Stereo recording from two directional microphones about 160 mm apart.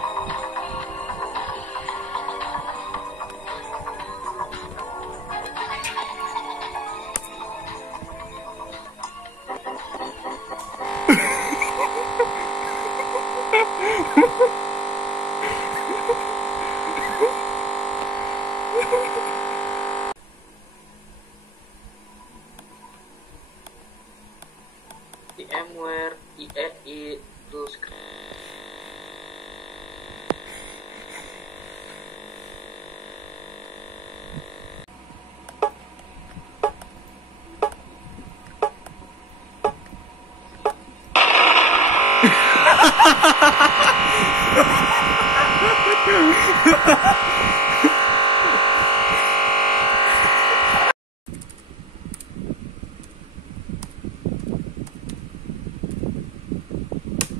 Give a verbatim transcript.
VMware I E I Plus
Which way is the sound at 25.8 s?
30° left (ahead or behind).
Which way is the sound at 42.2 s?
5° right (ahead or behind).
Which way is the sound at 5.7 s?
5° left (ahead or behind).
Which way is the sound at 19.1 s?
10° left (ahead or behind).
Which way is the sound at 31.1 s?
Centre (ahead or behind).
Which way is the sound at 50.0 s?
30° left (ahead or behind).